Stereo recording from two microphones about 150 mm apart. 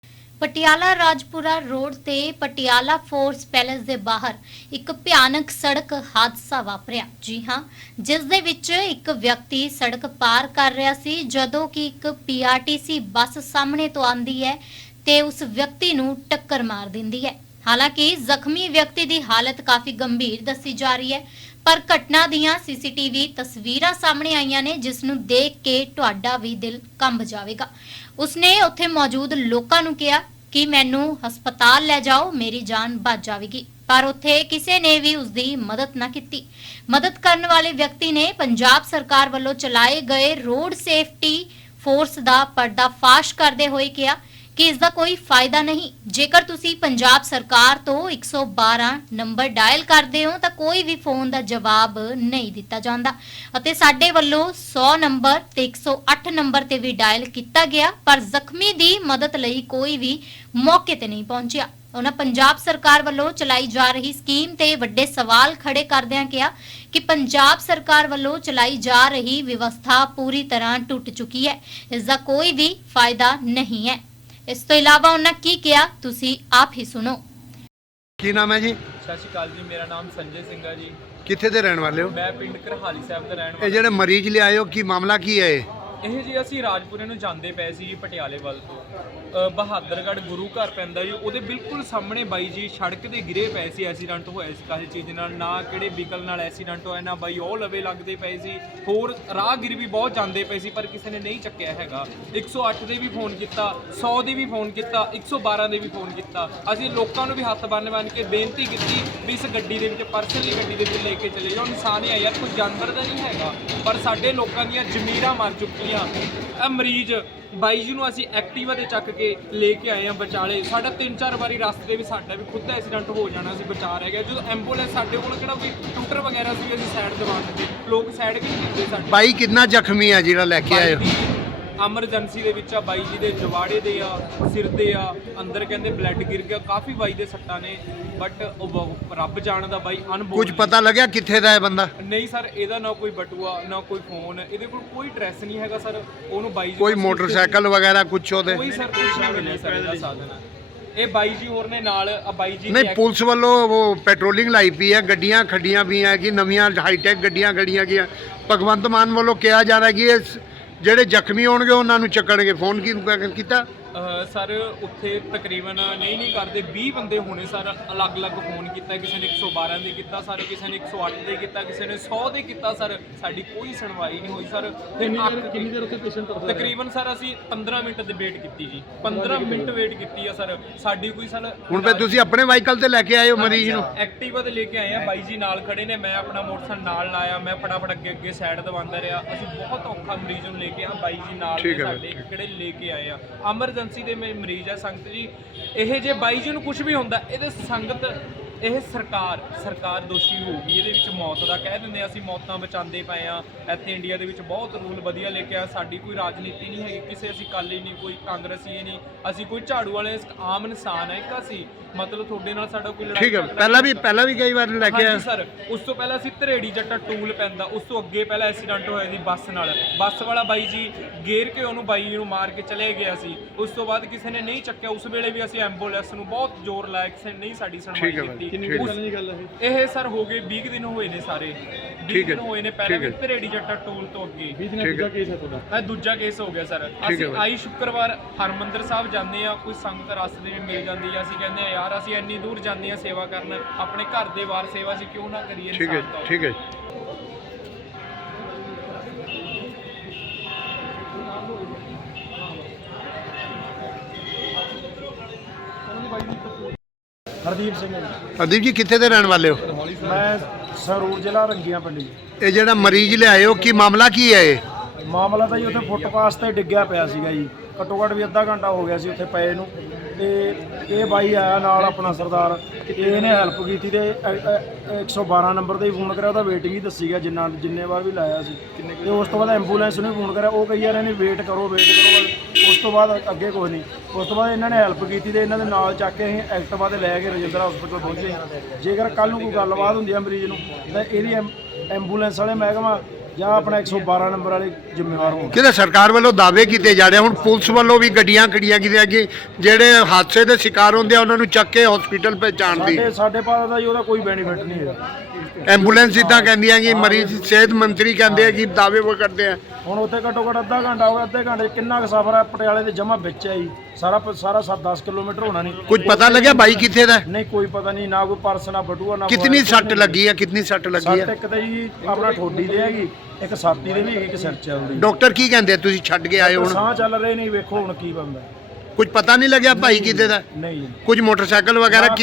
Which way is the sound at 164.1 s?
40° right (ahead or behind).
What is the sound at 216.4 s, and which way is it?
Speech, 45° right (ahead or behind).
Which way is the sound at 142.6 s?
45° right (ahead or behind).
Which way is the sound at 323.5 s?
40° right (ahead or behind).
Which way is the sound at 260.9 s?
30° right (ahead or behind).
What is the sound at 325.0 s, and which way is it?
A man's voice, 5° right (ahead or behind).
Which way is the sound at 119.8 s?
35° right (ahead or behind).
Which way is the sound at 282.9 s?
20° right (ahead or behind).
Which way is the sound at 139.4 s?
40° right (ahead or behind).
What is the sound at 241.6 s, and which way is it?
Speech, 45° right (ahead or behind).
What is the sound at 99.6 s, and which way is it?
Speech, 40° right (ahead or behind).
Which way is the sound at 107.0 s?
20° right (ahead or behind).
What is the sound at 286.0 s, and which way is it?
A man's voice, 20° right (ahead or behind).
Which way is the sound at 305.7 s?
10° right (ahead or behind).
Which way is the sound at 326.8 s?
35° right (ahead or behind).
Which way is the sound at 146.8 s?
Centre (ahead or behind).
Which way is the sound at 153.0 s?
10° right (ahead or behind).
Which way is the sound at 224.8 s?
40° right (ahead or behind).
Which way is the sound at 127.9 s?
35° right (ahead or behind).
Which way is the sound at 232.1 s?
10° right (ahead or behind).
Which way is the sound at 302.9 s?
35° right (ahead or behind).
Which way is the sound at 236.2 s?
50° right (ahead or behind).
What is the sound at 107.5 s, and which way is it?
Speech, 35° right (ahead or behind).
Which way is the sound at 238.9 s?
45° right (ahead or behind).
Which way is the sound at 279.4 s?
25° right (ahead or behind).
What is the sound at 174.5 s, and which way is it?
A man's voice, 40° right (ahead or behind).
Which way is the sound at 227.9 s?
10° right (ahead or behind).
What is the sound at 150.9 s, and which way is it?
A man's voice, 45° right (ahead or behind).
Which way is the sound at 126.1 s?
40° right (ahead or behind).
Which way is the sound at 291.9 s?
30° right (ahead or behind).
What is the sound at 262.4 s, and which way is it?
A man's voice, 10° left (ahead or behind).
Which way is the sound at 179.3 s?
45° right (ahead or behind).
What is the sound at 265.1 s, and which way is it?
A man's voice, 35° right (ahead or behind).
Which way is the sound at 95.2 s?
40° right (ahead or behind).